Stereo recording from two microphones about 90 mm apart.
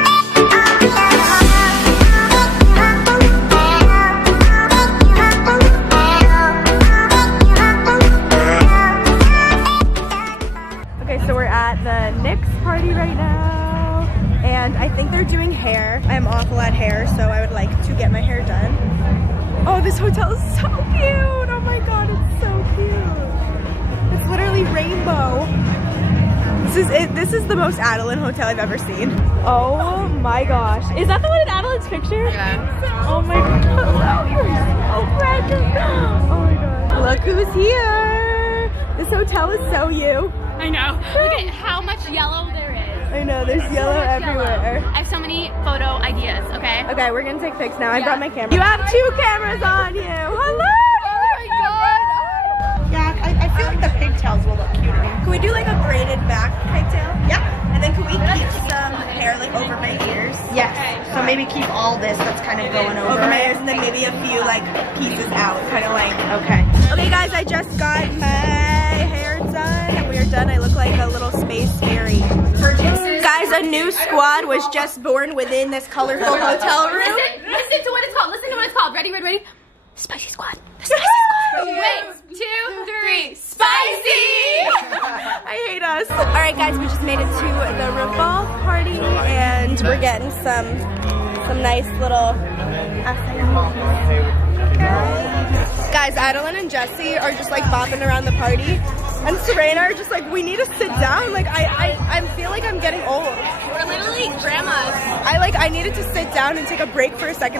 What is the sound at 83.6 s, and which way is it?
Speech, 15° right (ahead or behind).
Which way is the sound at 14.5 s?
20° left (ahead or behind).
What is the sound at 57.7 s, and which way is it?
Speech, 15° right (ahead or behind).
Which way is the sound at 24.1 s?
20° left (ahead or behind).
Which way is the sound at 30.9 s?
10° right (ahead or behind).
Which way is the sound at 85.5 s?
10° left (ahead or behind).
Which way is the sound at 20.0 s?
5° left (ahead or behind).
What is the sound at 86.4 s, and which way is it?
A woman's voice, 15° left (ahead or behind).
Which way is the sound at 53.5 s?
10° left (ahead or behind).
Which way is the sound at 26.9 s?
10° left (ahead or behind).